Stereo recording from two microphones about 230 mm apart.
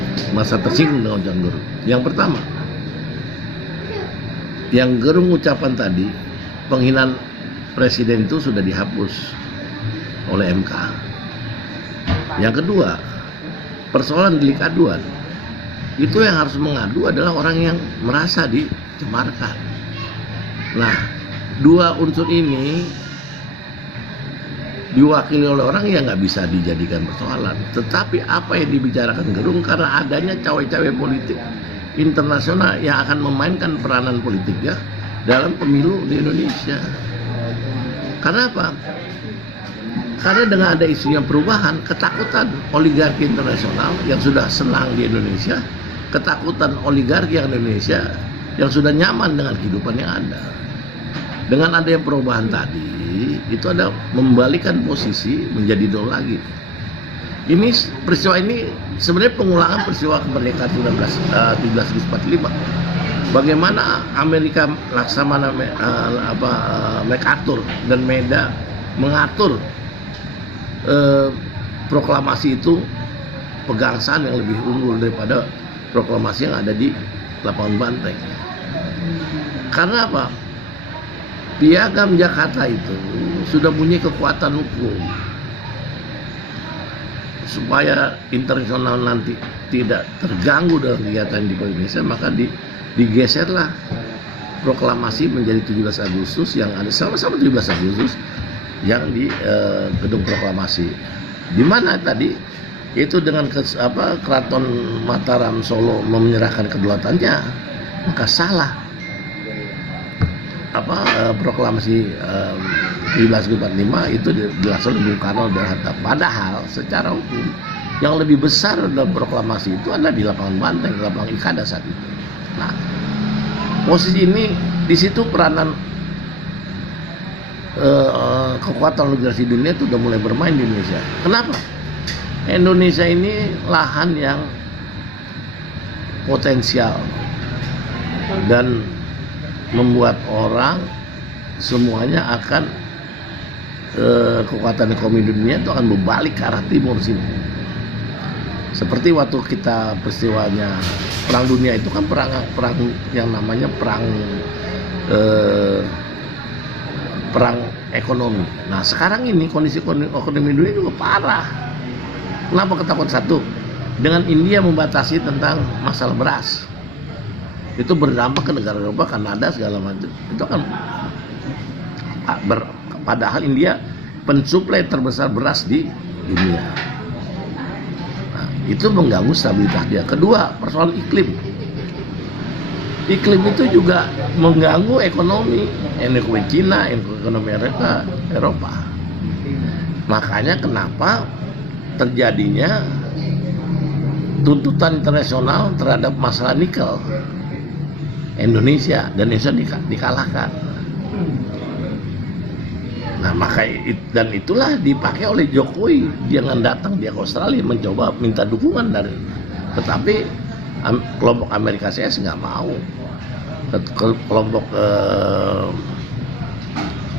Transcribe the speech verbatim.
masa tersinggung dengan ucapan Gerung. Yang pertama, yang Gerung ucapan tadi, penghinaan presiden itu sudah dihapus oleh M K. Yang kedua, persoalan delik aduan, itu yang harus mengadu adalah orang yang merasa dicemarkan. Nah, dua unsur ini diwakili oleh orang yang nggak bisa dijadikan persoalan. Tetapi apa yang dibicarakan Gerung karena adanya cawe-cawe politik internasional yang akan memainkan peranan politiknya dalam pemilu di Indonesia. Karena apa? Karena dengan ada isunya perubahan, ketakutan oligarki internasional yang sudah senang di Indonesia, ketakutan oligarki yang Indonesia yang sudah nyaman dengan kehidupan yang ada. Dengan adanya perubahan tadi, itu ada membalikan posisi menjadi nol lagi. Ini peristiwa ini sebenarnya pengulangan peristiwa kemerdekaan tujuh belas Agustus empat puluh lima. Bagaimana Amerika Laksamana uh, apa uh, MacArthur dan Meda mengatur uh, proklamasi itu pegangsaan yang lebih unggul daripada proklamasi yang ada di lapangan Banteng. Karena apa? Piagam Jakarta itu sudah punya kekuatan hukum. Supaya internasional nanti tidak terganggu dalam kegiatan di Indonesia, maka di, digeserlah proklamasi menjadi tujuh belas Agustus yang ada sama-sama tujuh belas Agustus yang di eh, gedung proklamasi. Di mana tadi itu dengan kes, apa Keraton Mataram Solo menyerahkan kedaulatannya, maka salah apa eh, proklamasi eh, tujuh belas Agustus empat puluh lima itu dilaksanakan Bung Karno dan Hatta. Padahal secara hukum yang lebih besar dalam proklamasi itu adalah di lapangan Banteng, di lapangan Ikada saat itu. Nah, posisi ini di situ peranan eh, kekuatan oligarki dunia itu sudah mulai bermain di Indonesia. Kenapa? Indonesia ini lahan yang potensial dan membuat orang semuanya akan eh, kekuatan ekonomi dunia itu akan berbalik ke arah timur sini. Seperti waktu kita peristiwanya perang dunia itu kan perang perang yang namanya perang eh, perang ekonomi. Nah sekarang ini kondisi ekonomi dunia juga parah. Kenapa ketakutan? Satu, dengan India membatasi tentang masalah beras, itu berdampak ke negara Eropa, Kanada segala macam. Itu kan ber, padahal India pensuplai terbesar beras di dunia. Nah, itu mengganggu stabilitas dia. Kedua, persoalan iklim. Iklim itu juga mengganggu ekonomi, ekonomi Cina, ekonomi Eropa. Eropa. Makanya kenapa terjadinya tuntutan internasional terhadap masalah nikel Indonesia, dan Indonesia dikalahkan. Nah maka dan itulah dipakai oleh Jokowi. Jangan datang dia ke Australia mencoba minta dukungan dari, tetapi kelompok Amerika Serikat nggak mau, kelompok eh,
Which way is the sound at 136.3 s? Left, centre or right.
Centre.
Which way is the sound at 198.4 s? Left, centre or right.
Centre.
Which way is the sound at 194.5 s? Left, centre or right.
Centre.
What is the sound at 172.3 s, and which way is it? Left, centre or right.
A man's voice, centre.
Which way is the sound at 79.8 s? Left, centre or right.
Centre.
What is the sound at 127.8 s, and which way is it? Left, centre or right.
Speech, right.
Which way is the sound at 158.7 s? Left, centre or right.
Centre.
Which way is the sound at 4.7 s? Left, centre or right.
Centre.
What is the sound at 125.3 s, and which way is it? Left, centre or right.
A man's voice, centre.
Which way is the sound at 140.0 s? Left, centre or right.
Right.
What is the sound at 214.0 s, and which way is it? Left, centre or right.
Speech, centre.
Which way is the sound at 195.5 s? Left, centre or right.
Centre.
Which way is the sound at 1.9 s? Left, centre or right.
Centre.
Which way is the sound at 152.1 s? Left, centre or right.
Centre.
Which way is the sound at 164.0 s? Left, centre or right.
Centre.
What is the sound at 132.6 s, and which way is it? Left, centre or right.
Speech, centre.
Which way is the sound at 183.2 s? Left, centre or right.
Centre.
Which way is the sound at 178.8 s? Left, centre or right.
Right.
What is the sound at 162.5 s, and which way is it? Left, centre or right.
A man's voice, right.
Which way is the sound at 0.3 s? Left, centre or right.
Centre.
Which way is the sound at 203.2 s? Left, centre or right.
Centre.